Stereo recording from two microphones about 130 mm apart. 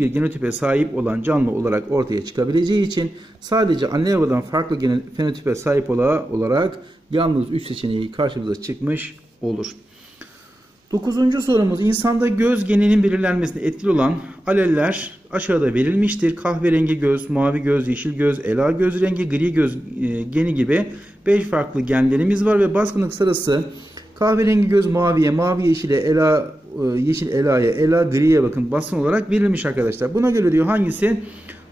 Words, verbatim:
bir genotipe sahip olan canlı olarak ortaya çıkabileceği için sadece anne babadan farklı fenotipe sahip olarak yalnız üç seçeneği karşımıza çıkmış olur. Dokuzuncu sorumuz, insanda göz geninin belirlenmesine etkili olan aleller aşağıda verilmiştir. Kahverengi göz, mavi göz, yeşil göz, ela göz rengi, gri göz geni gibi beş farklı genlerimiz var ve baskınlık sırası kahverengi göz maviye, mavi yeşile, ela, yeşil elaya, ela griye bakın baskın olarak verilmiş arkadaşlar. Buna göre diyor hangisi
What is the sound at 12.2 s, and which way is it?
A man's voice, 15° right (ahead or behind).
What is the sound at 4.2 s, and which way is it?
Speech, 20° right (ahead or behind).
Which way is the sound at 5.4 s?
20° right (ahead or behind).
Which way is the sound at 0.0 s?
15° right (ahead or behind).